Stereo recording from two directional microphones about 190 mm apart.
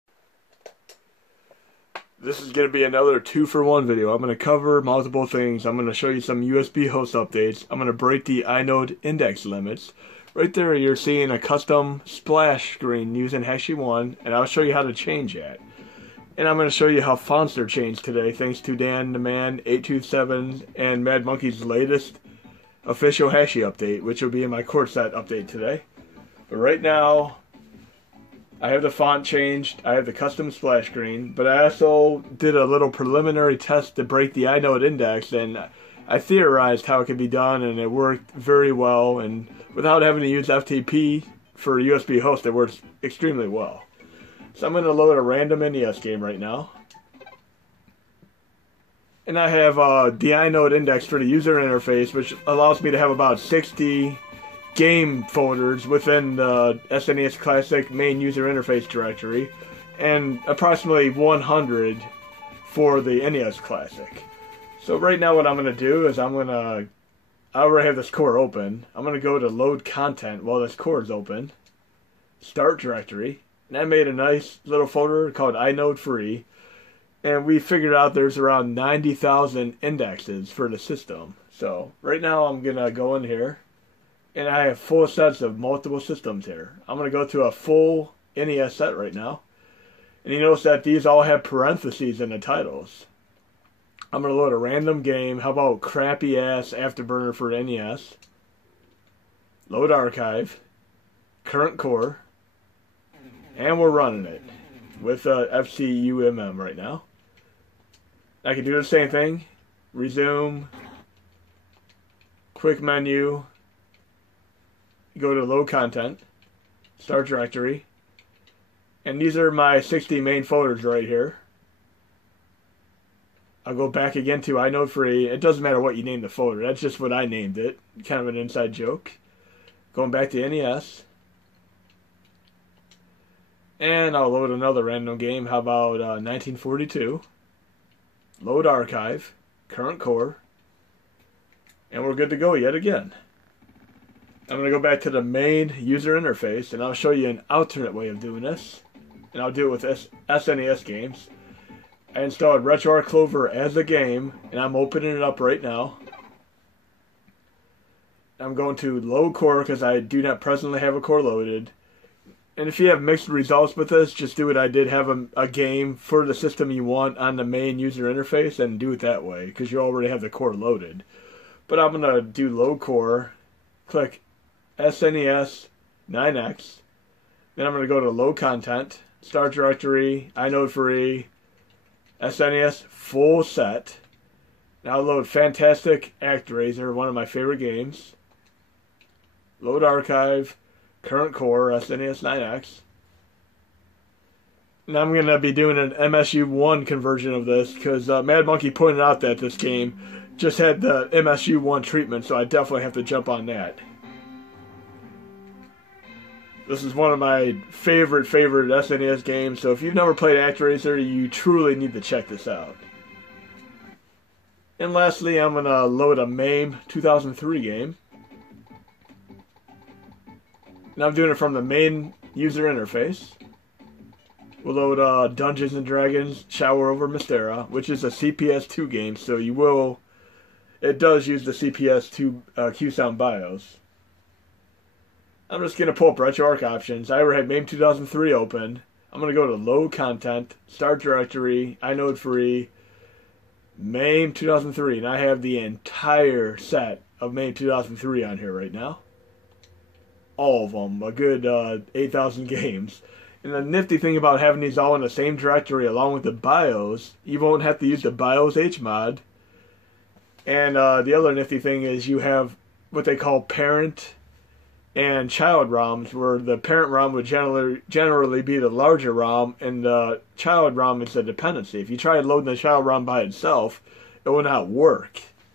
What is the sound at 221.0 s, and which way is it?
Speech, 30° left (ahead or behind).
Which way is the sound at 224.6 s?
30° left (ahead or behind).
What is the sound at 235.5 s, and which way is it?
Speech, 30° left (ahead or behind).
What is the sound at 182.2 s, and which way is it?
Speech, 30° left (ahead or behind).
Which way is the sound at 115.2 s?
30° left (ahead or behind).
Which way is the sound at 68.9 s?
30° left (ahead or behind).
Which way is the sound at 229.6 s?
30° left (ahead or behind).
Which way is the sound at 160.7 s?
30° left (ahead or behind).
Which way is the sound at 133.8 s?
30° left (ahead or behind).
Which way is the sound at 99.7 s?
30° left (ahead or behind).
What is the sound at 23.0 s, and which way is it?
Speech, 30° left (ahead or behind).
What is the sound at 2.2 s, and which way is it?
Speech, 25° left (ahead or behind).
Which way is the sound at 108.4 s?
30° left (ahead or behind).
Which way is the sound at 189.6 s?
30° left (ahead or behind).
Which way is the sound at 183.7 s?
30° left (ahead or behind).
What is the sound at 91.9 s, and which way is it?
Speech, 30° left (ahead or behind).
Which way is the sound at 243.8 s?
30° left (ahead or behind).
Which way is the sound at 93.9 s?
30° left (ahead or behind).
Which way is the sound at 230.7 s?
25° left (ahead or behind).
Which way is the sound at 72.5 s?
30° left (ahead or behind).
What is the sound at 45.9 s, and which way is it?
A man's voice, 30° left (ahead or behind).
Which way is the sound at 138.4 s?
30° left (ahead or behind).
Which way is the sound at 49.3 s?
30° left (ahead or behind).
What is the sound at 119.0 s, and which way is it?
Speech, 30° left (ahead or behind).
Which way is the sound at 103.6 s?
30° left (ahead or behind).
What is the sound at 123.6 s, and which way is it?
Speech, 30° left (ahead or behind).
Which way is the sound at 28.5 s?
30° left (ahead or behind).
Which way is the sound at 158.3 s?
30° left (ahead or behind).